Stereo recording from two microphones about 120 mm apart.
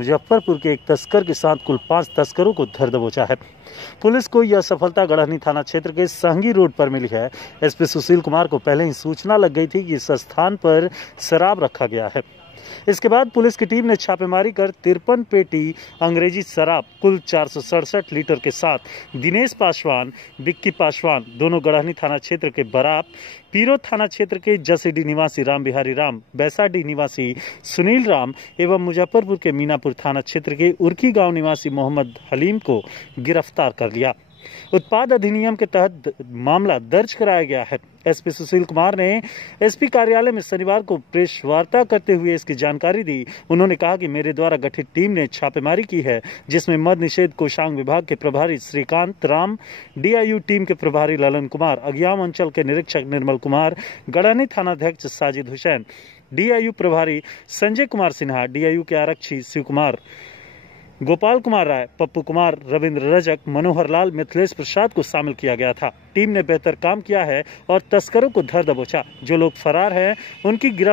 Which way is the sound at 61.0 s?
55° left (ahead or behind).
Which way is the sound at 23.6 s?
45° left (ahead or behind).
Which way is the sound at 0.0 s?
25° left (ahead or behind).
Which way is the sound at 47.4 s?
40° left (ahead or behind).